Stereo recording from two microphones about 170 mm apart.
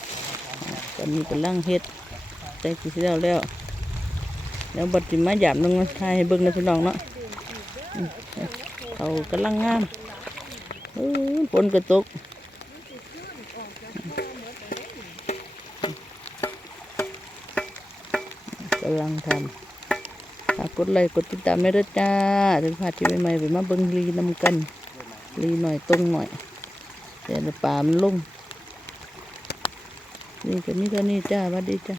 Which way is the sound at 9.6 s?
Centre (ahead or behind).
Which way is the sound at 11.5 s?
10° left (ahead or behind).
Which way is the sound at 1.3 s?
5° left (ahead or behind).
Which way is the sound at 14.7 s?
55° left (ahead or behind).